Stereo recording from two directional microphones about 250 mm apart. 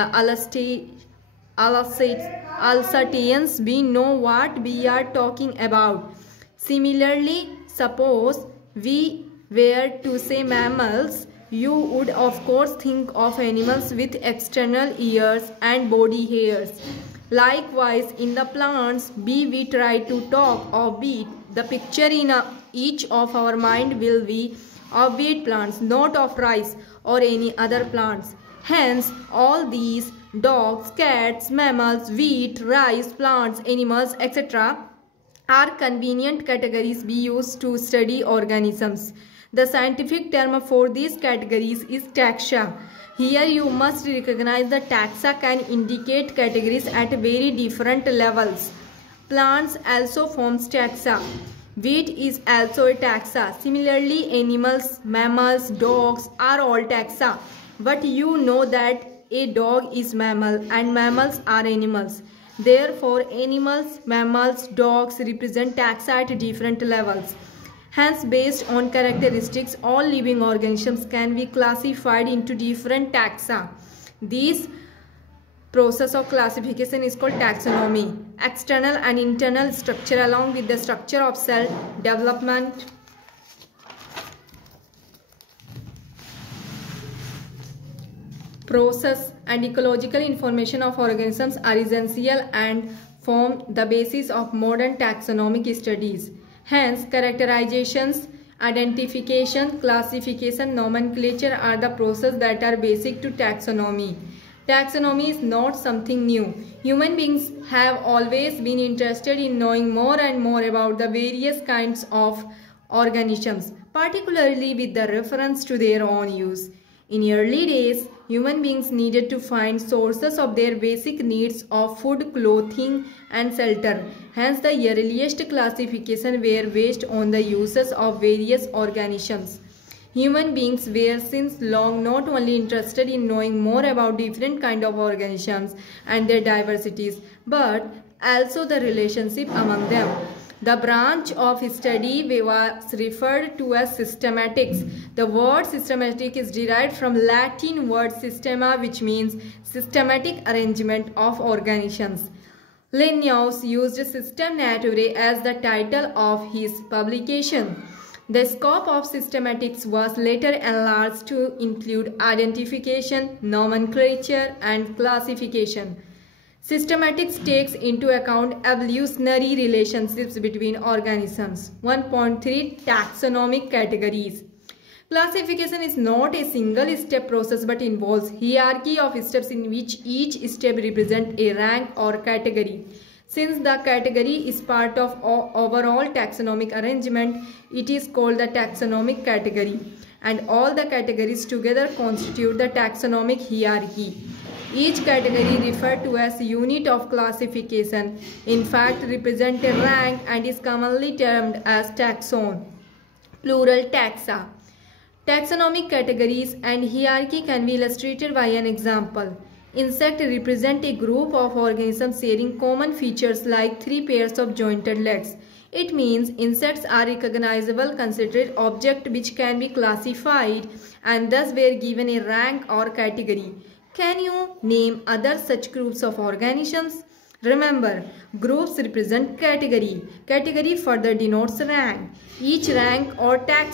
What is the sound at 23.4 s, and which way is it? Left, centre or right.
Speech, left.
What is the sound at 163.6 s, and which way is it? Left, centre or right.
A woman's voice, left.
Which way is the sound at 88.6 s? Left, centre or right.
Left.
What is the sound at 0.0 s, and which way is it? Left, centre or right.
A woman's voice, left.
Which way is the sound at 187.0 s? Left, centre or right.
Left.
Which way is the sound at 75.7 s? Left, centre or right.
Left.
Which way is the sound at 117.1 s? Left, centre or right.
Left.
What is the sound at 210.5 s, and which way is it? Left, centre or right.
A woman's voice, left.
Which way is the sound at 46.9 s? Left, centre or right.
Left.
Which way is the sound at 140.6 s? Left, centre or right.
Left.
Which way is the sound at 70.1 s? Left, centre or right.
Left.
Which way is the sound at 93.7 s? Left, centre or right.
Left.